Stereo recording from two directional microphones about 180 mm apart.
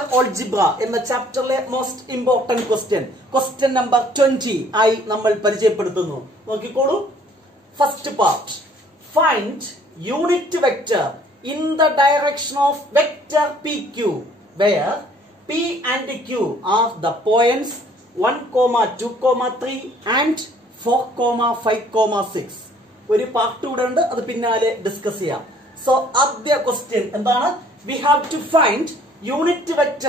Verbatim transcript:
algebra എന്ന ചാപ്റ്ററിലെ most important question question number twenty ആയി നമ്മൾ പരിചയപ്പെടുത്തുന്നു. നോക്കിക്കോളൂ. First part, find unit vector in the direction of vector P Q where P and Q are the points one, two, three and four, five, six. ഒരു part കൂടെ ഉണ്ട്, അത് പിന്നാലെ discuss ചെയ്യാം. സോ ആദ്യ ക്വസ്റ്റ്യൻ എന്താണ്? We have to find unit vector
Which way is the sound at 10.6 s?
25° right (ahead or behind).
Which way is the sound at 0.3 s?
15° right (ahead or behind).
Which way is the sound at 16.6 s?
25° right (ahead or behind).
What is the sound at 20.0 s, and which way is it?
Speech, 25° right (ahead or behind).